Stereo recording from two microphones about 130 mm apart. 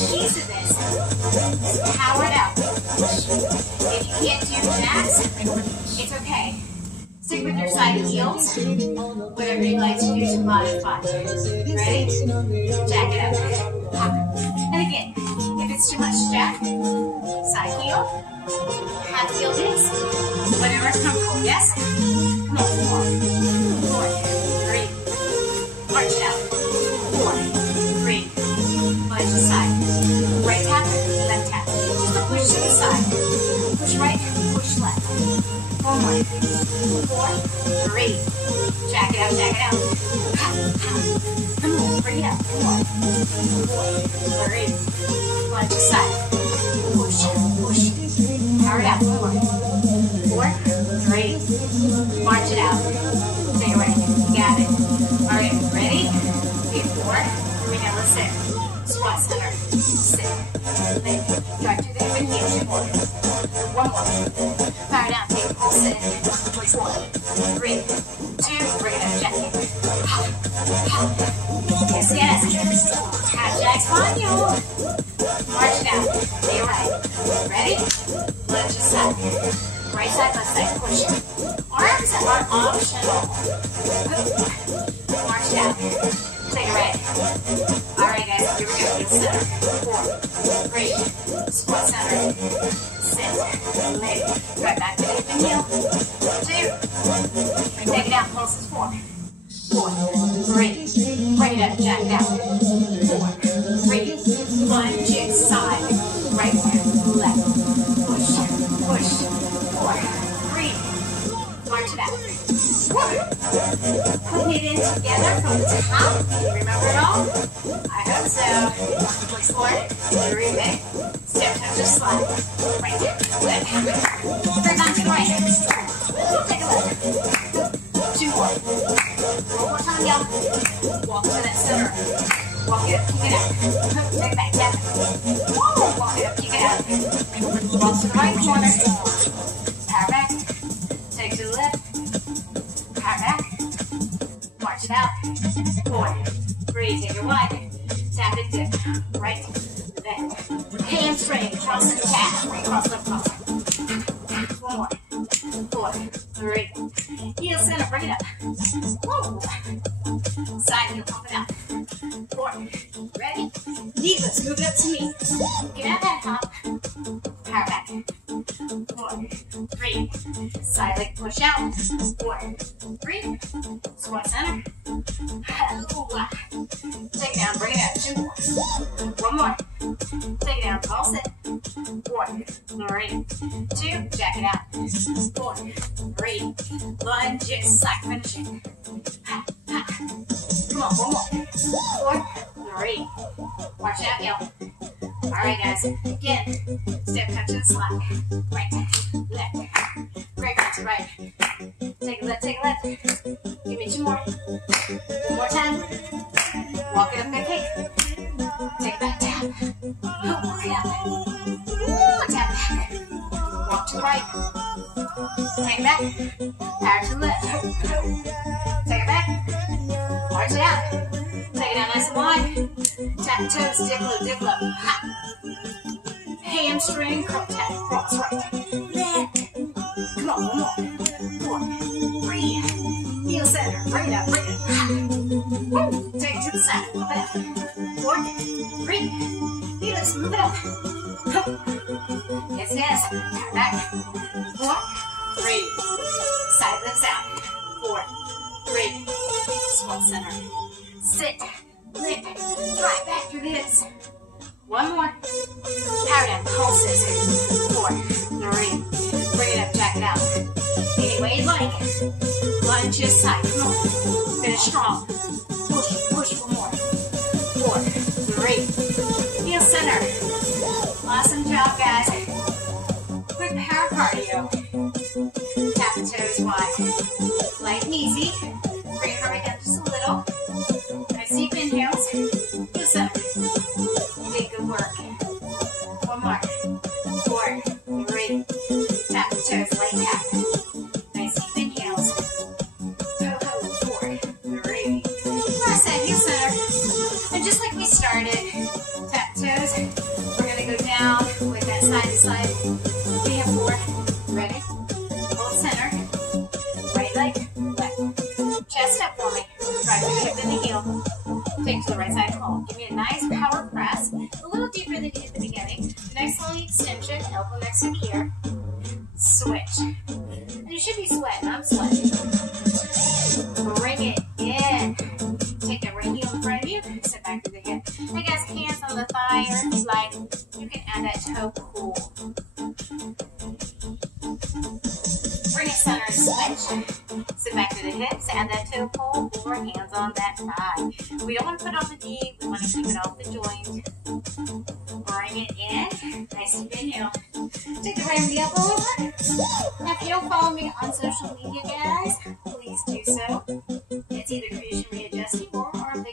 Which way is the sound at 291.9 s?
20° right (ahead or behind).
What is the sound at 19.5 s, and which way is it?
Speech, 20° right (ahead or behind).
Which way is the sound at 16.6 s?
20° right (ahead or behind).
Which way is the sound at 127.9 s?
20° right (ahead or behind).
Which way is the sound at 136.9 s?
20° right (ahead or behind).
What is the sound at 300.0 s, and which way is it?
Music, 20° right (ahead or behind).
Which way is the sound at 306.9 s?
20° right (ahead or behind).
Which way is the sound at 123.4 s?
20° right (ahead or behind).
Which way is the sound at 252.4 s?
20° right (ahead or behind).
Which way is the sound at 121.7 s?
20° right (ahead or behind).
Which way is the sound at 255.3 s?
20° right (ahead or behind).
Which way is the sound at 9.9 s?
20° right (ahead or behind).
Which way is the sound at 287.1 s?
20° right (ahead or behind).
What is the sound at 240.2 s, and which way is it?
Music, 20° right (ahead or behind).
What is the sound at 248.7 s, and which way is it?
Music, 20° right (ahead or behind).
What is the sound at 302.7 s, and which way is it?
Music, 20° right (ahead or behind).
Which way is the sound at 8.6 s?
20° right (ahead or behind).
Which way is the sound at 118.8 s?
20° right (ahead or behind).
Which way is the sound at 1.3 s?
20° right (ahead or behind).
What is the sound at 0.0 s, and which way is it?
Music, 20° right (ahead or behind).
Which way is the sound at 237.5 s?
20° right (ahead or behind).